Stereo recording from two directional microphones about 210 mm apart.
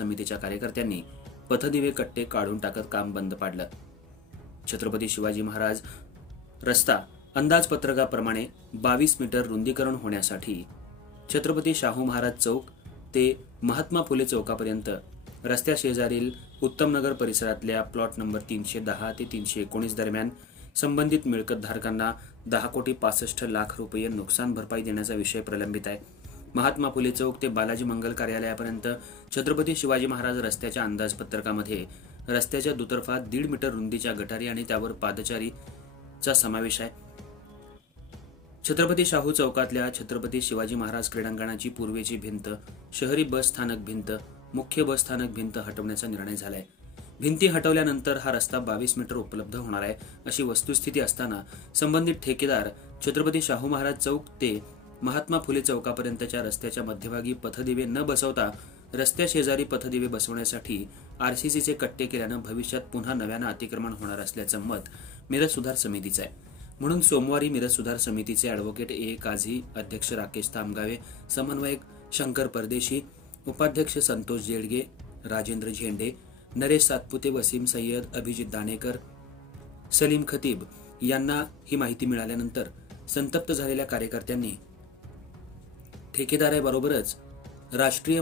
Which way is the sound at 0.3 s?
45° left (ahead or behind).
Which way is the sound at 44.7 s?
45° left (ahead or behind).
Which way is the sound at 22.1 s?
50° left (ahead or behind).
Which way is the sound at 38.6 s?
45° left (ahead or behind).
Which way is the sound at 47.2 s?
45° left (ahead or behind).